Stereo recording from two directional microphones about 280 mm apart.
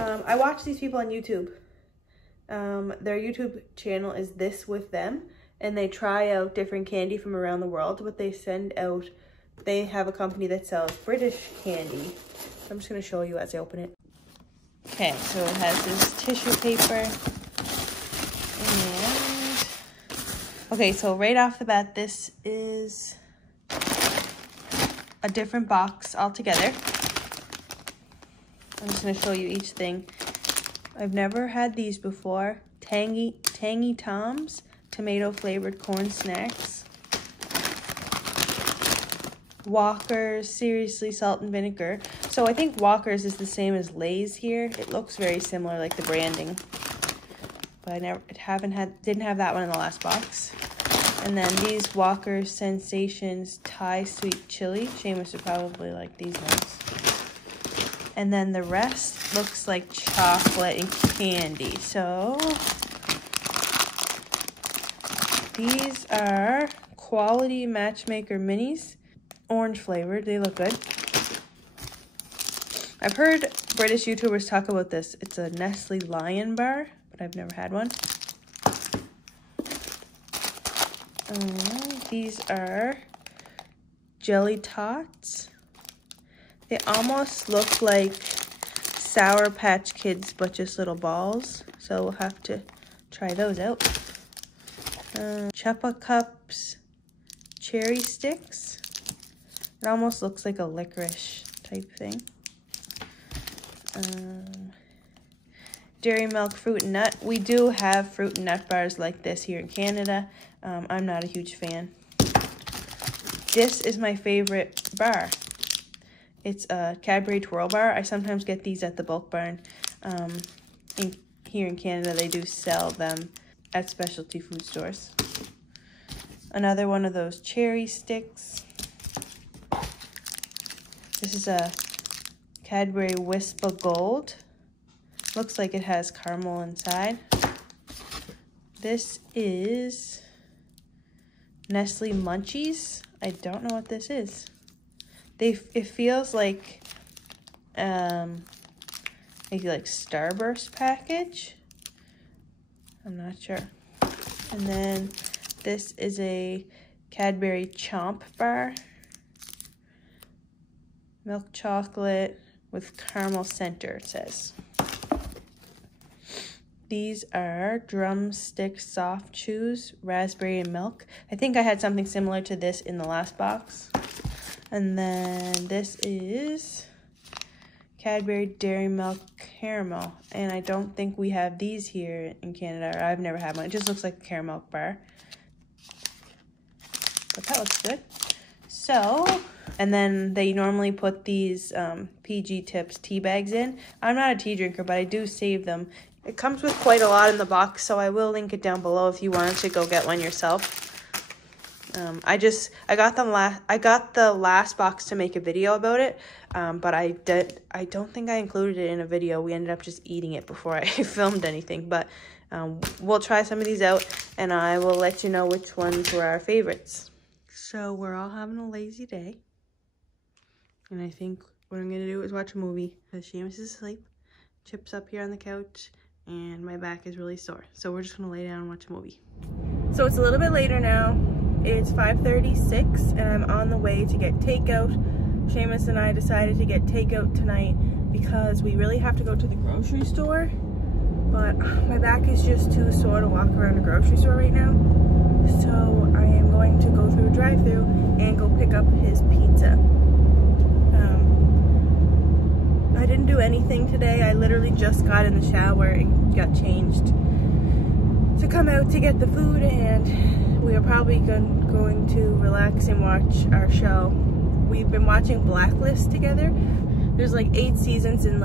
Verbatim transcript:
Um, I watch these people on YouTube. Um, their YouTube channel is This With Them, and they try out different candy from around the world, but they send out, they have a company that sells British candy. I'm just going to show you as I open it. Okay, so it has this tissue paper. And, okay, so right off the bat, this is a different box altogether. I'm just going to show you each thing. I've never had these before. Tangy, Tangy Toms, tomato flavored corn snacks. Walker's Seriously Salt and Vinegar. So I think Walker's is the same as Lay's here. It looks very similar, like the branding. But I never haven't had didn't have that one in the last box. And then these Walker's Sensations Thai Sweet Chili. Seamus would probably like these ones. And then the rest looks like chocolate and candy. So these are Quality Matchmaker Minis. Orange flavored. They look good. I've heard British YouTubers talk about this. It's a Nestle Lion bar, but I've never had one. Um, these are Jelly Tots. They almost look like Sour Patch Kids, but just little balls. So we'll have to try those out. Uh, Chupa Cups Cherry Sticks. It almost looks like a licorice type thing. Um, Dairy Milk Fruit and Nut. We do have fruit and nut bars like this here in Canada. Um, I'm not a huge fan. This is my favorite bar. It's a Cadbury Twirl bar. I sometimes get these at the Bulk Barn. Um, in, here in Canada, they do sell them at specialty food stores. Another one of those cherry sticks. This is a Cadbury Wispa Gold. Looks like it has caramel inside. This is Nestle Munchies. I don't know what this is. They it feels like um maybe like Starburst package. I'm not sure. And then this is a Cadbury Chomp bar. Milk chocolate with caramel center, it says. These are Drumstick Soft Chews, raspberry and milk. I think I had something similar to this in the last box. And then this is Cadbury Dairy Milk Caramel. And I don't think we have these here in Canada, or I've never had one. It just looks like a caramel bar. But that looks good. So, and then they normally put these um, P G Tips tea bags in. I'm not a tea drinker, but I do save them. It comes with quite a lot in the box, so I will link it down below if you wanted to go get one yourself. Um, I just, I got them last, I got the last box to make a video about it, um, but I did, I don't think I included it in a video. We ended up just eating it before I filmed anything, but um, we'll try some of these out, and I will let you know which ones were our favorites. So we're all having a lazy day, and I think what I'm going to do is watch a movie, because Seamus is asleep, Chip's up here on the couch, and my back is really sore. So we're just going to lay down and watch a movie. So it's a little bit later now. It's five thirty-six, and I'm on the way to get takeout. Seamus and I decided to get takeout tonight because we really have to go to the grocery store, but my back is just too sore to walk around a grocery store right now. So I am going to go through a drive-thru and go pick up his pizza. Um, I didn't do anything today. I literally just got in the shower and got changed to come out to get the food, and we are probably going to relax and watch our show. We've been watching Blacklist together. There's like eight seasons in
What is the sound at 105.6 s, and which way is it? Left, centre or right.
Speech, centre.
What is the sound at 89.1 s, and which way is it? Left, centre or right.
Speech, centre.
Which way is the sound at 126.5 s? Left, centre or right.
Centre.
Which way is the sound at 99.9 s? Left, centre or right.
Centre.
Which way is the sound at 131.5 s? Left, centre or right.
Centre.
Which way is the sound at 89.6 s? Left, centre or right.
Centre.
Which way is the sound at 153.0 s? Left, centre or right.
Centre.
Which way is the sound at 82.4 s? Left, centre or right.
Centre.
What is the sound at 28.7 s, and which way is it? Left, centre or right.
Speech, centre.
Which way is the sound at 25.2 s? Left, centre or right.
Centre.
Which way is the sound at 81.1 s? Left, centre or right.
Centre.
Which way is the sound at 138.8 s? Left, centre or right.
Centre.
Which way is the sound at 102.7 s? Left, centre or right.
Left.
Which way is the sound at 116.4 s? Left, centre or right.
Centre.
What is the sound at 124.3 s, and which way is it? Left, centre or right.
Speech, centre.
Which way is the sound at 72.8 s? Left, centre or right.
Centre.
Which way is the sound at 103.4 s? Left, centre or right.
Centre.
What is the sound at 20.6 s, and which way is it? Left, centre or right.
A woman's voice, centre.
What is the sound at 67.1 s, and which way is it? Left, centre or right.
Speech, centre.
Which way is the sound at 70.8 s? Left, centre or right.
Left.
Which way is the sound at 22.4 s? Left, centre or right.
Centre.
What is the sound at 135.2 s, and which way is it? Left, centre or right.
Speech, centre.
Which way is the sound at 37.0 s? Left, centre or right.
Left.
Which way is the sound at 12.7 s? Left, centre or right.
Centre.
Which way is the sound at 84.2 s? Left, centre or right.
Centre.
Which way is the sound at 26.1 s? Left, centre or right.
Centre.